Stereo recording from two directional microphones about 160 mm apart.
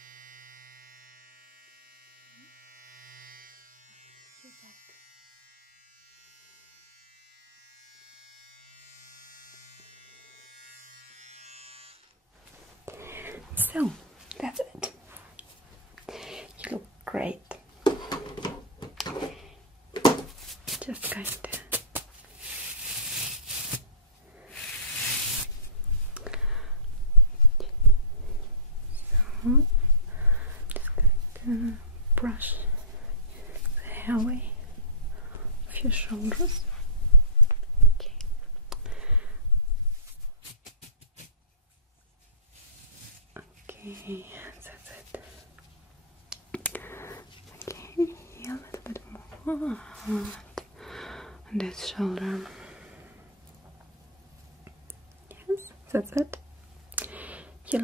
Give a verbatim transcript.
Süper. So, that's it. You look great. Just going to so, just going to brush the hair away off your shoulders. Okay. Okay, that's it. Okay, a little bit more on this shoulder. Yes, that's it.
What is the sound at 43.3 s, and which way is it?
Whispering, 15° right (ahead or behind).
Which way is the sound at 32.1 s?
10° right (ahead or behind).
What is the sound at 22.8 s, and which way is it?
Rub, 5° right (ahead or behind).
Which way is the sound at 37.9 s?
Centre (ahead or behind).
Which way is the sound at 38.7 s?
5° right (ahead or behind).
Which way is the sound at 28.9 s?
10° right (ahead or behind).